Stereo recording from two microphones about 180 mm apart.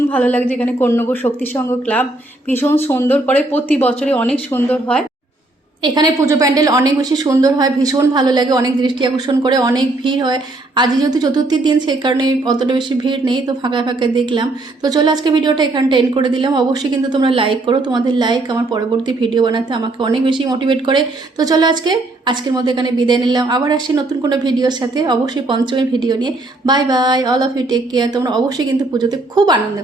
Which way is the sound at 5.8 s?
25° right (ahead or behind).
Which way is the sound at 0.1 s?
10° left (ahead or behind).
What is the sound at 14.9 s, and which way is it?
A woman's voice, 25° right (ahead or behind).